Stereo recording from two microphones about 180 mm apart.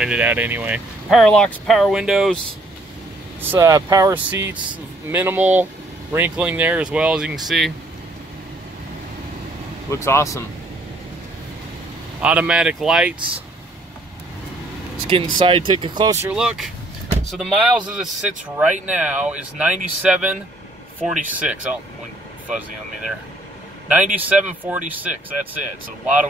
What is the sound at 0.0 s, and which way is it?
Speech, 5° right (ahead or behind).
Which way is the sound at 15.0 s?
30° right (ahead or behind).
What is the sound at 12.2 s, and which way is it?
Speech, 5° right (ahead or behind).